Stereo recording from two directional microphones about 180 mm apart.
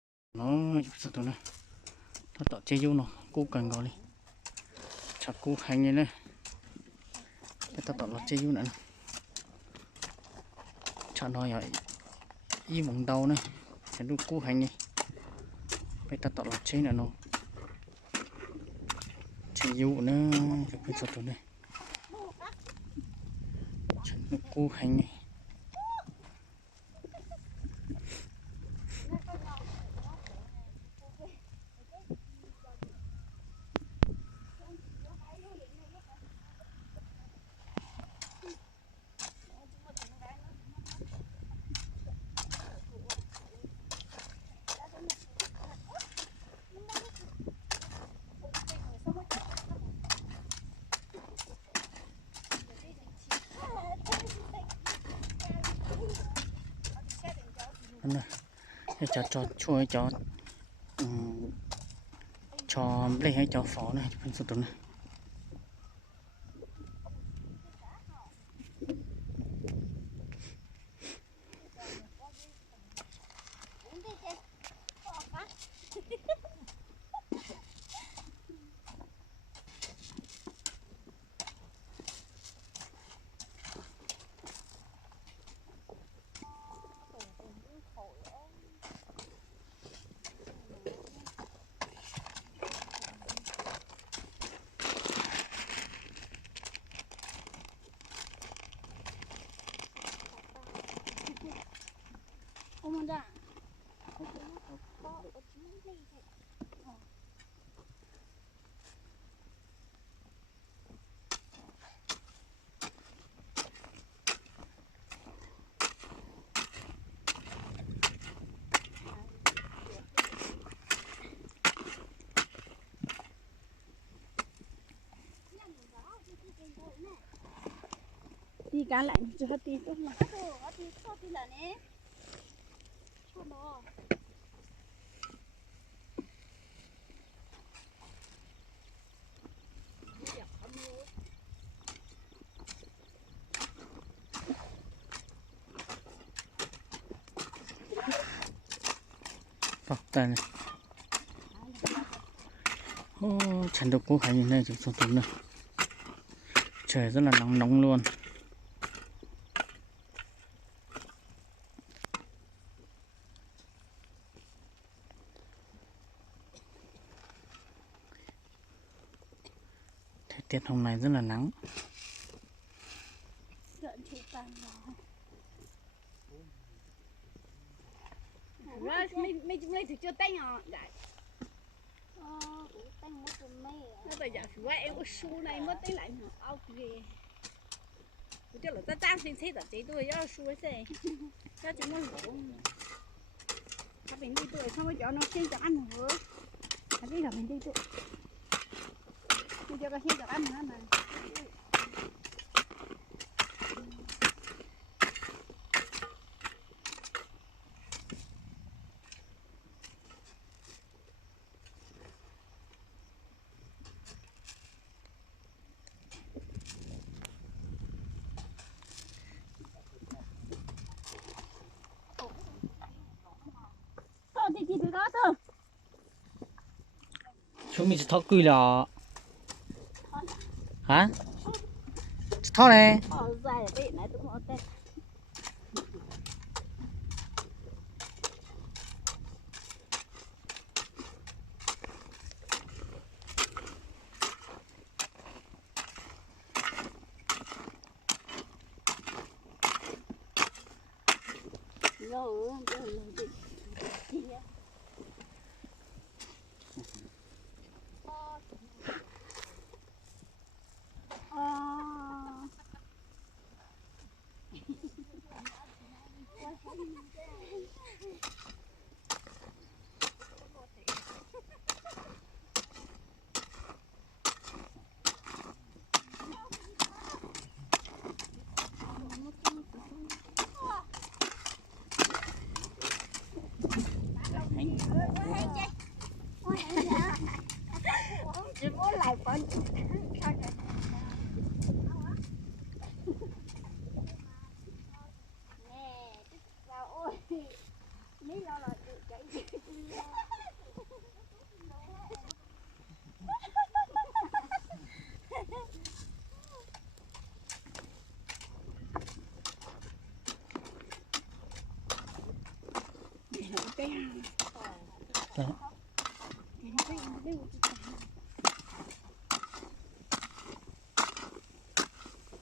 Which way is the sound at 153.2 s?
10° right (ahead or behind).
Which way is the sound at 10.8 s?
10° right (ahead or behind).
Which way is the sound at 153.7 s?
15° right (ahead or behind).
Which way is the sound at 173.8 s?
5° right (ahead or behind).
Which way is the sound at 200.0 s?
5° left (ahead or behind).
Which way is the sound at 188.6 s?
55° left (ahead or behind).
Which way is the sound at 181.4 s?
15° right (ahead or behind).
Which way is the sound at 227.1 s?
15° right (ahead or behind).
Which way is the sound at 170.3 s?
15° right (ahead or behind).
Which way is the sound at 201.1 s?
25° left (ahead or behind).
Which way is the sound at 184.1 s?
55° left (ahead or behind).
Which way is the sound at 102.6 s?
40° left (ahead or behind).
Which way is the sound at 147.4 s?
10° right (ahead or behind).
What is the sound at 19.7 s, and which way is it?
Speech, 20° right (ahead or behind).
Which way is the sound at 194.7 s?
65° left (ahead or behind).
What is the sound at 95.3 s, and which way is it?
Crumpling, 50° left (ahead or behind).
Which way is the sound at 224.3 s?
10° right (ahead or behind).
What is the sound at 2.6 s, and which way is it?
Speech, 5° right (ahead or behind).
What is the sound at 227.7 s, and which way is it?
Speech, 30° right (ahead or behind).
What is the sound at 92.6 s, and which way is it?
Horse, centre (ahead or behind).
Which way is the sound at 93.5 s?
20° left (ahead or behind).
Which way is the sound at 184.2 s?
55° left (ahead or behind).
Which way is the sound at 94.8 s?
20° left (ahead or behind).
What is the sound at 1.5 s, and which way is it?
Vehicle, 20° right (ahead or behind).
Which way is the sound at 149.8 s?
15° right (ahead or behind).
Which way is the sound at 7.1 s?
25° right (ahead or behind).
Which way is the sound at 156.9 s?
15° right (ahead or behind).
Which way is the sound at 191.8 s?
15° left (ahead or behind).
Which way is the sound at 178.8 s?
60° left (ahead or behind).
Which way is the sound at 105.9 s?
25° left (ahead or behind).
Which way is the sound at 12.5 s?
10° right (ahead or behind).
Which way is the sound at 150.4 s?
15° left (ahead or behind).